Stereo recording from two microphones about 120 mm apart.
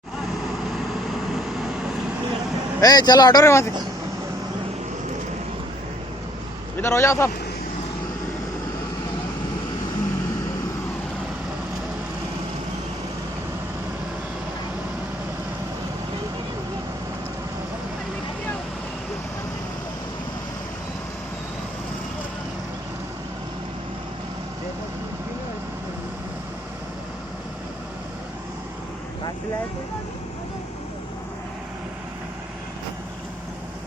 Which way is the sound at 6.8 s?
25° left (ahead or behind).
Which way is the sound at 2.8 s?
35° left (ahead or behind).